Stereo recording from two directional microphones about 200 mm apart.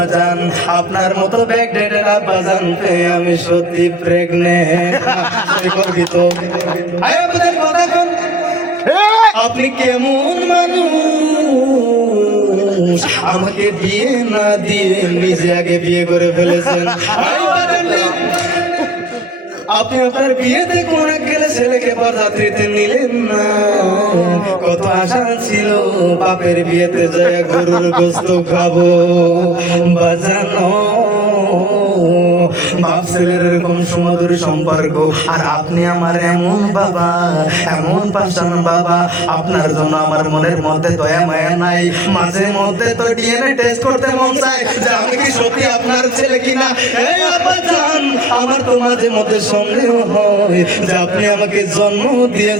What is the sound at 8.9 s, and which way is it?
A man's voice, 10° right (ahead or behind).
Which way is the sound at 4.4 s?
40° right (ahead or behind).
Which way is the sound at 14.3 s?
40° right (ahead or behind).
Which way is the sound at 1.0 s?
45° right (ahead or behind).